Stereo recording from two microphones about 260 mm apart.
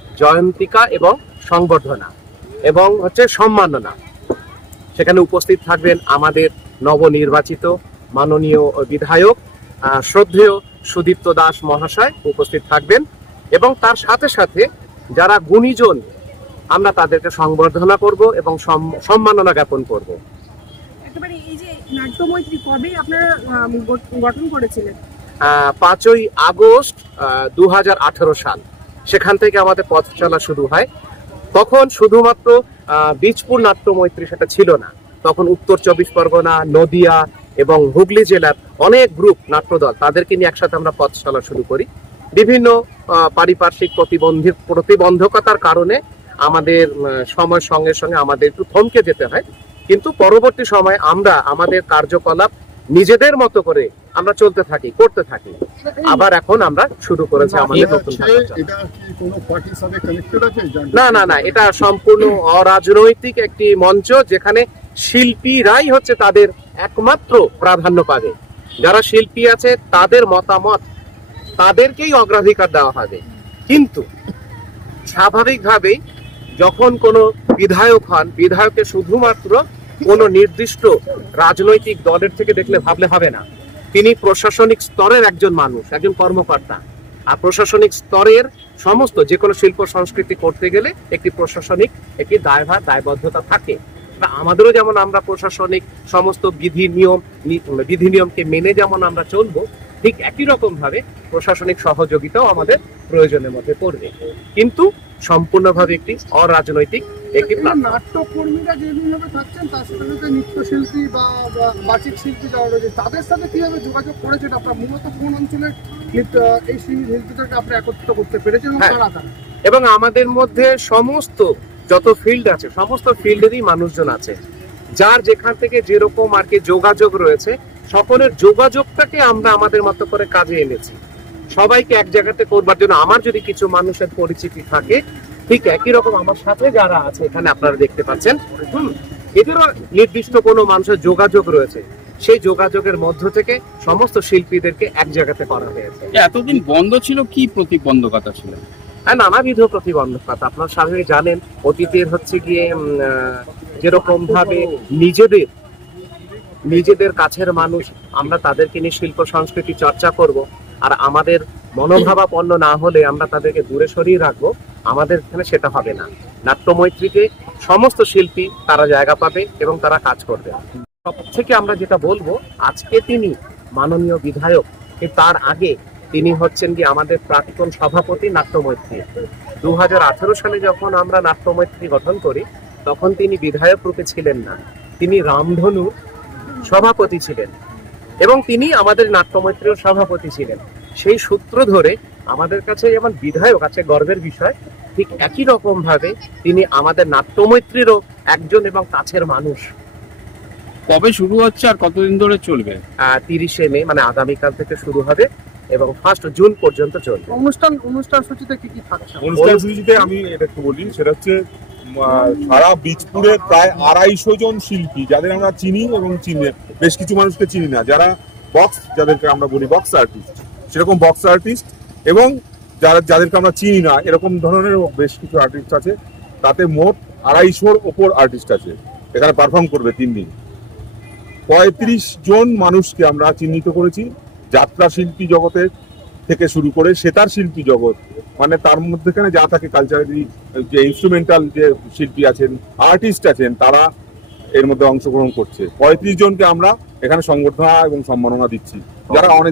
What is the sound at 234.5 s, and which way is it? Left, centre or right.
Speech, left.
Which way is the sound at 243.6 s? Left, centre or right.
Left.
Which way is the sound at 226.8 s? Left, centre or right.
Left.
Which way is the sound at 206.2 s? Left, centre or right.
Centre.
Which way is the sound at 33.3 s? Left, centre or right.
Centre.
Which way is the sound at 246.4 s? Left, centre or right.
Left.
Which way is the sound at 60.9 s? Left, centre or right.
Centre.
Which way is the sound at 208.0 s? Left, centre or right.
Right.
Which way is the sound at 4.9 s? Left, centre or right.
Centre.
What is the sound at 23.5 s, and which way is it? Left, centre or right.
Speech, left.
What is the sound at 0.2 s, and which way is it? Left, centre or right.
Speech, centre.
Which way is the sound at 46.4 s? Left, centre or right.
Centre.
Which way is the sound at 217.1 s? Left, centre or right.
Left.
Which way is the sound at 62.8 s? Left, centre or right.
Centre.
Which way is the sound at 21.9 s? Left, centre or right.
Left.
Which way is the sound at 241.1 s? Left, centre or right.
Left.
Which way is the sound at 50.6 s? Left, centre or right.
Centre.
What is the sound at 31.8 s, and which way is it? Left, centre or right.
Speech, centre.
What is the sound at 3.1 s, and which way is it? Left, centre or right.
Speech, centre.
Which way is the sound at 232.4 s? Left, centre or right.
Left.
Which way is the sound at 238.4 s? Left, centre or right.
Left.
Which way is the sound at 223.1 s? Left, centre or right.
Left.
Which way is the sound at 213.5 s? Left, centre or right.
Left.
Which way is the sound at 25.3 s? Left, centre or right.
Centre.